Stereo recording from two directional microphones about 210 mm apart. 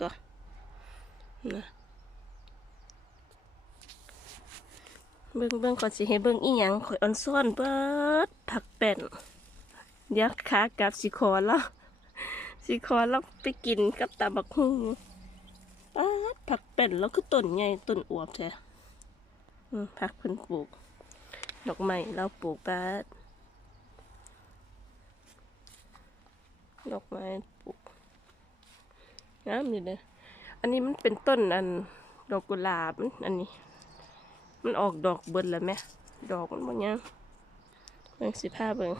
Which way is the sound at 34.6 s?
5° left (ahead or behind).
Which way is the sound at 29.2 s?
5° left (ahead or behind).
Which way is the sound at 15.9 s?
30° left (ahead or behind).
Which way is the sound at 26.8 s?
10° left (ahead or behind).